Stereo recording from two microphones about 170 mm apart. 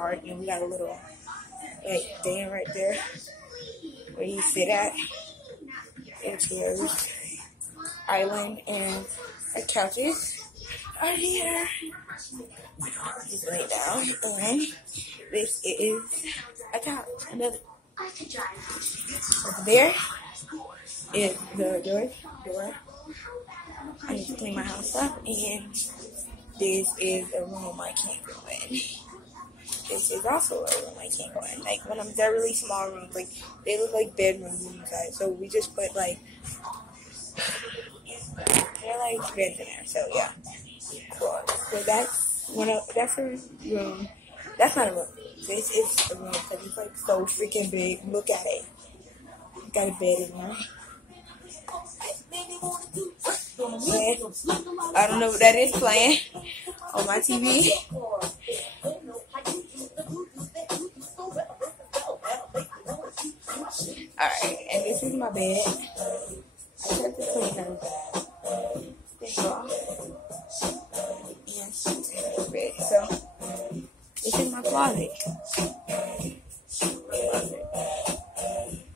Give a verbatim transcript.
And we got a little like den right there where you sit at. It's a island and our couches are here. Just lay down, and this is a couch. Another. Over there is the door. Door. I need to clean my house up, and this is a room I can't go in. This is also a room I can't go in. Like one of them, they're really small rooms. Like they look like bedrooms inside. So we just put like they're like beds in there. So yeah. Cool. So that's one of that's a room. That's not a room. This is a room because it's like so freaking big. Look at it. Got a bed in there. And I don't know what that is playing on my T V. Alright, and this is my bed. I tried to clean her. There you go. And bed. So, this is my closet.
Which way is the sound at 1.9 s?
10° left (ahead or behind).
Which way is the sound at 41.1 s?
20° left (ahead or behind).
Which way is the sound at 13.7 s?
20° left (ahead or behind).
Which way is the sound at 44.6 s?
10° left (ahead or behind).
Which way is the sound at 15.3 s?
5° right (ahead or behind).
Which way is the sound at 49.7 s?
30° left (ahead or behind).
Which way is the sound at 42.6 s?
15° left (ahead or behind).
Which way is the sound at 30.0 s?
20° left (ahead or behind).